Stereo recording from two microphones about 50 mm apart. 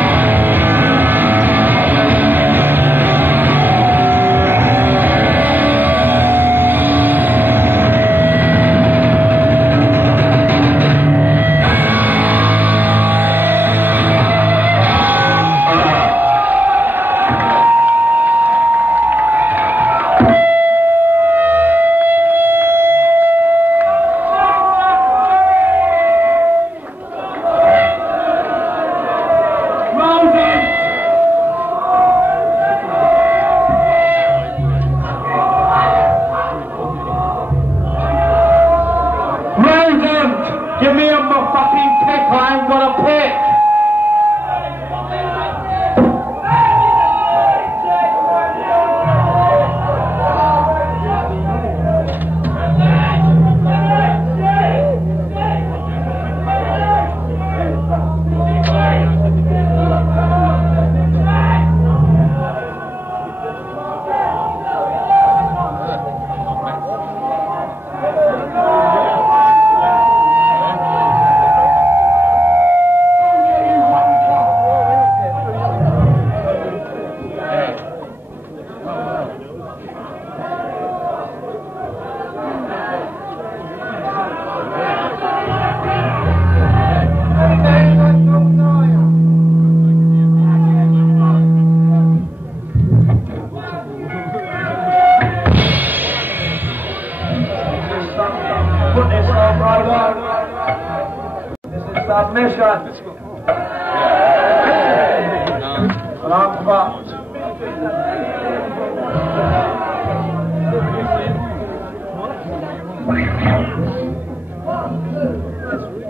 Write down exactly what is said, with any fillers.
Give me a fucking pick, I ain't got a pick. Put this on right on. This is submission. And I'm fucked.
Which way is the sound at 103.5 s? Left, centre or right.
Right.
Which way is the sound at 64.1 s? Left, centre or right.
Right.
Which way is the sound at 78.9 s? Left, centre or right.
Right.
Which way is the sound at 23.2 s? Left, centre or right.
Right.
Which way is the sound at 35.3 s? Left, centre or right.
Right.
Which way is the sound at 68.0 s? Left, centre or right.
Right.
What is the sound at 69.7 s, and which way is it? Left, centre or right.
Music, right.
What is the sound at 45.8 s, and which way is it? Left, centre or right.
Music, right.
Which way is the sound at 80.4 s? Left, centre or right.
Right.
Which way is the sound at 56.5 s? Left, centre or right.
Right.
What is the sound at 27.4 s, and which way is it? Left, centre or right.
Chant, right.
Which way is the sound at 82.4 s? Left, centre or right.
Right.